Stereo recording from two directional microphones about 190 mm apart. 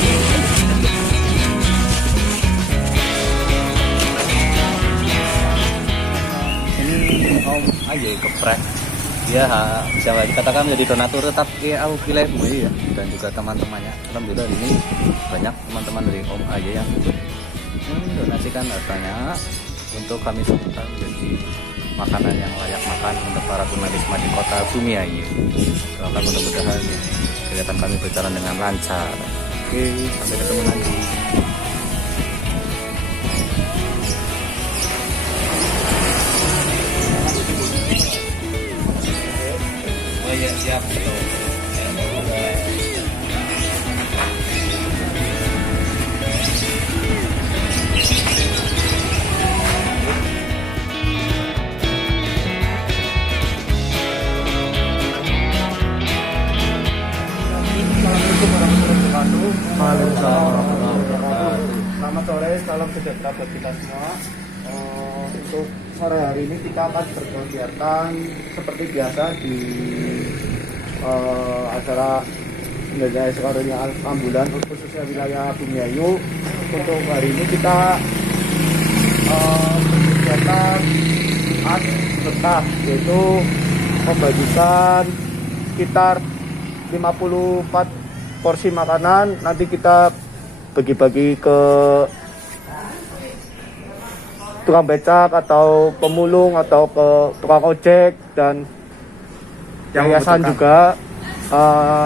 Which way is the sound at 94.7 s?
10° left (ahead or behind).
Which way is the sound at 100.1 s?
10° left (ahead or behind).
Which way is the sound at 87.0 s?
20° left (ahead or behind).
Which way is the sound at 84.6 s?
20° left (ahead or behind).